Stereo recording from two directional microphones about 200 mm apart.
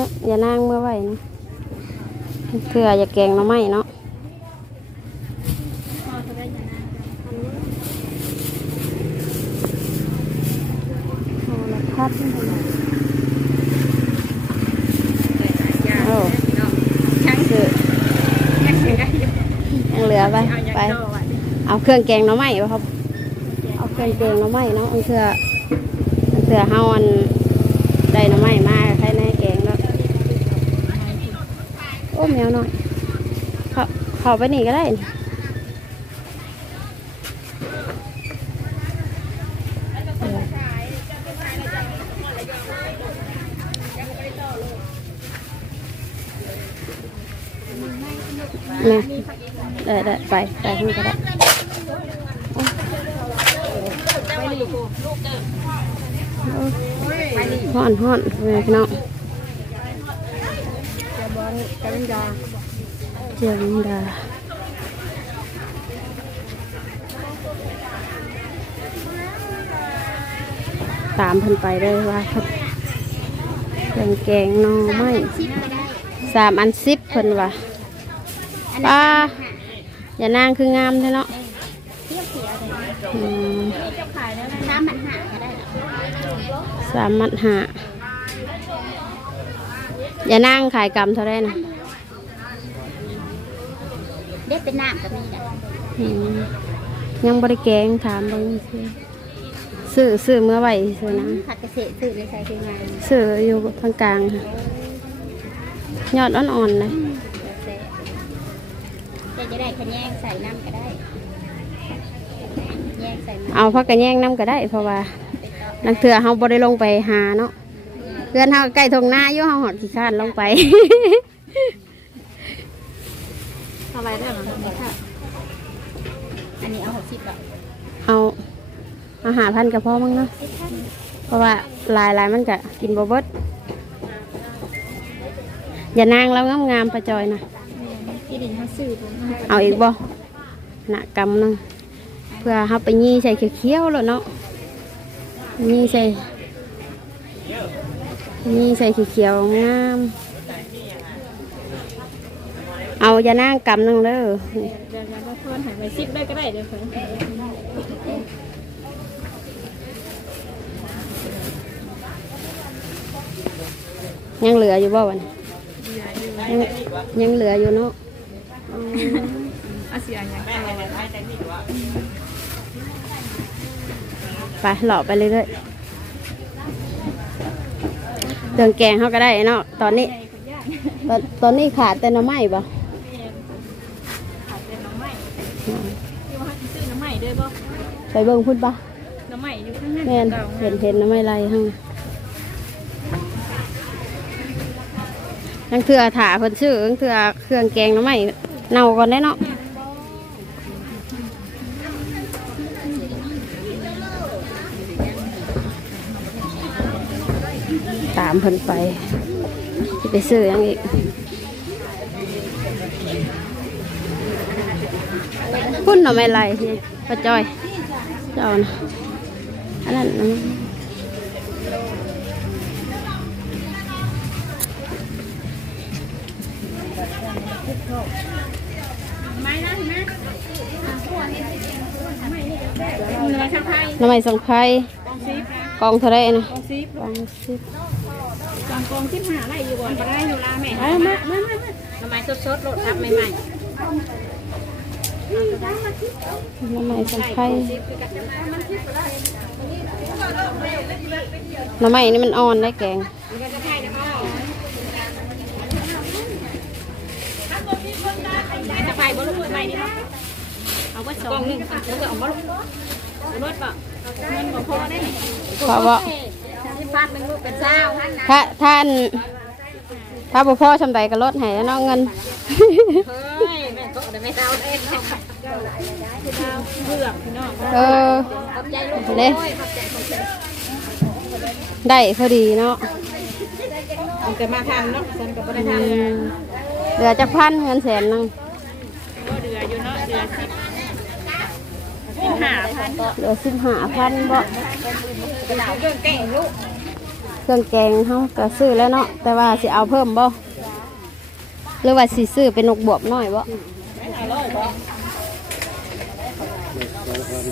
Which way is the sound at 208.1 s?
15° left (ahead or behind).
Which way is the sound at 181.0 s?
15° left (ahead or behind).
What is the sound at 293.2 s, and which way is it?
Speech, 20° left (ahead or behind).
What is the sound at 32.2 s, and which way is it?
Speech, 40° right (ahead or behind).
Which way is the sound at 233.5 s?
20° right (ahead or behind).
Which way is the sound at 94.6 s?
60° right (ahead or behind).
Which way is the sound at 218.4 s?
25° right (ahead or behind).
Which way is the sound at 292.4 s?
5° right (ahead or behind).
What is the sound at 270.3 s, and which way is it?
A woman's voice, centre (ahead or behind).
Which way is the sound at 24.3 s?
25° right (ahead or behind).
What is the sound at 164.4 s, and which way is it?
Speech, centre (ahead or behind).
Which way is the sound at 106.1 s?
Centre (ahead or behind).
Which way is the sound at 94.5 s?
55° right (ahead or behind).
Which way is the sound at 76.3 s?
5° right (ahead or behind).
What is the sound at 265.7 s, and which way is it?
A woman's voice, centre (ahead or behind).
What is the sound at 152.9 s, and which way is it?
Speech, 5° right (ahead or behind).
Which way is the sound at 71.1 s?
5° right (ahead or behind).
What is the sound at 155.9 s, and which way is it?
Speech, 20° left (ahead or behind).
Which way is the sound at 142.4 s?
Centre (ahead or behind).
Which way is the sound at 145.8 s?
25° right (ahead or behind).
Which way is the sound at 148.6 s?
20° right (ahead or behind).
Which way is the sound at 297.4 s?
10° left (ahead or behind).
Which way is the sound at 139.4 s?
10° right (ahead or behind).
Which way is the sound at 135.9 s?
5° right (ahead or behind).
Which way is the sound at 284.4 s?
30° right (ahead or behind).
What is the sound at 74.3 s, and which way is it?
A woman's voice, 5° right (ahead or behind).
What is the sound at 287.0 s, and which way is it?
Speech, 5° left (ahead or behind).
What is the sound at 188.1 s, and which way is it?
Speech, 20° left (ahead or behind).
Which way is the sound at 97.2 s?
15° right (ahead or behind).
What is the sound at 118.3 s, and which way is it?
A woman's voice, 15° right (ahead or behind).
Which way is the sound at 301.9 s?
Centre (ahead or behind).